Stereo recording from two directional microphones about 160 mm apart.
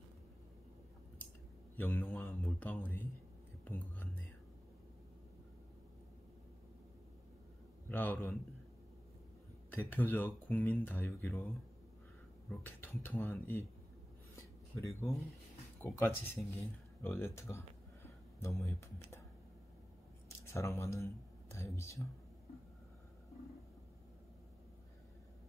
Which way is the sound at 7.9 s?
10° left (ahead or behind).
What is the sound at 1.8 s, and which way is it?
Speech, 10° left (ahead or behind).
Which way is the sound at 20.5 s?
15° left (ahead or behind).